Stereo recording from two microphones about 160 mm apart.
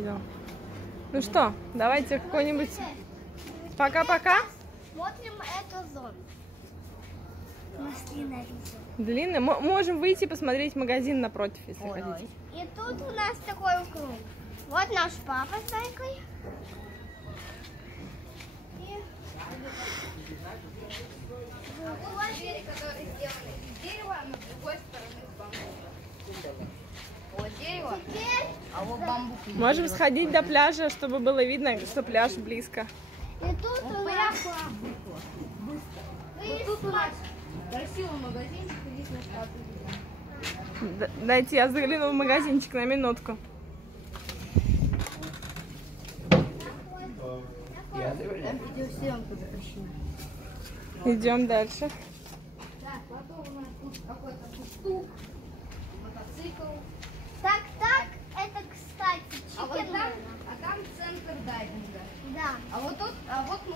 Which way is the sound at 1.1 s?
15° right (ahead or behind).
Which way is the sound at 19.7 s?
25° right (ahead or behind).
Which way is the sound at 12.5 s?
10° left (ahead or behind).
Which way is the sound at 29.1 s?
25° right (ahead or behind).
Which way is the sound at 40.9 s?
15° right (ahead or behind).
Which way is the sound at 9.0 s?
10° right (ahead or behind).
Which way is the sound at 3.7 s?
Centre (ahead or behind).